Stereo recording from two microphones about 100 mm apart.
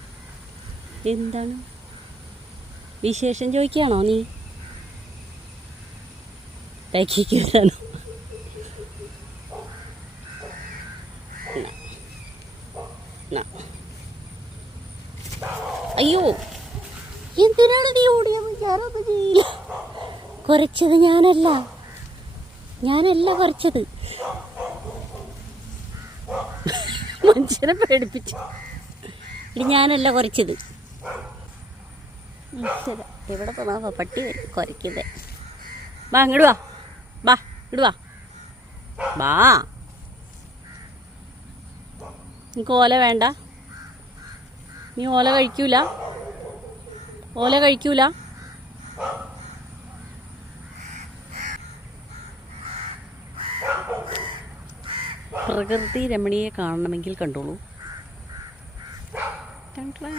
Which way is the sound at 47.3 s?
50° right (ahead or behind).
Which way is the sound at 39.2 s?
25° right (ahead or behind).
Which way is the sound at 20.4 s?
60° right (ahead or behind).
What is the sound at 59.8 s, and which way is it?
Speech, 5° right (ahead or behind).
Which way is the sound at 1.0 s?
90° right.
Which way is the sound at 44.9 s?
50° right (ahead or behind).